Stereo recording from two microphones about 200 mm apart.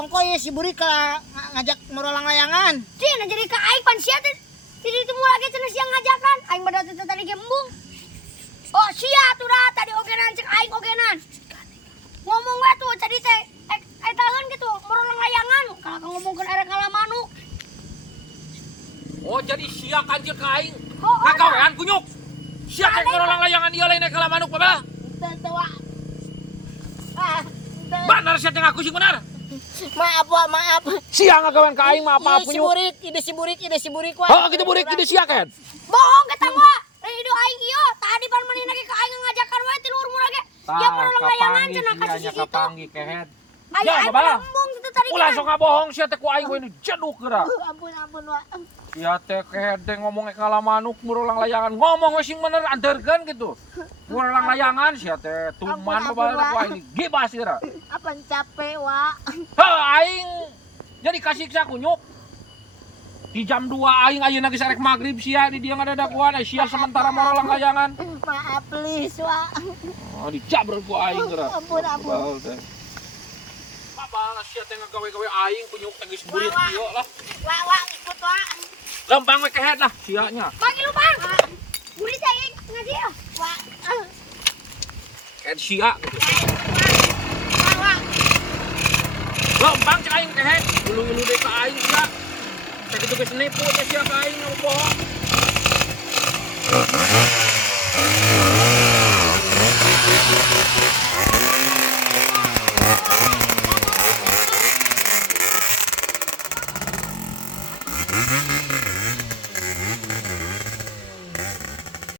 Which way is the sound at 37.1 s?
20° left (ahead or behind).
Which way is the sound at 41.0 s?
30° left (ahead or behind).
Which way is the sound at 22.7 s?
Centre (ahead or behind).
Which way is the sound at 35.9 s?
Centre (ahead or behind).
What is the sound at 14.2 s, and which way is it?
Speech, 25° left (ahead or behind).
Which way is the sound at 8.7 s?
5° right (ahead or behind).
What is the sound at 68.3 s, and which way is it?
Speech, 15° left (ahead or behind).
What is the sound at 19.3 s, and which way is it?
Speech, 25° left (ahead or behind).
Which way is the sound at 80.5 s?
5° right (ahead or behind).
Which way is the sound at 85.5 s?
Centre (ahead or behind).